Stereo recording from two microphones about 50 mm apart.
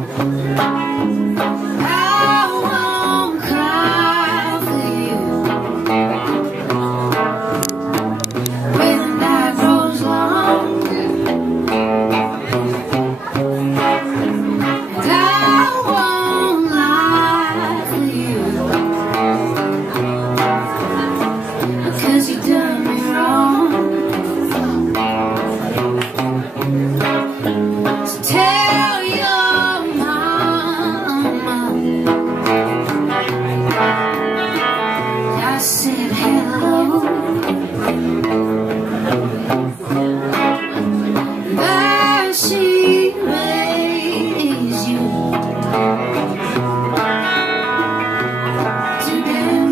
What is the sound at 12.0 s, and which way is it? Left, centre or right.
Music, centre.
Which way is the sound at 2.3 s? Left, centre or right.
Right.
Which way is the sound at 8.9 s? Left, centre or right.
Right.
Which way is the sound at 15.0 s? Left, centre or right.
Right.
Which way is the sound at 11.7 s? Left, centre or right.
Centre.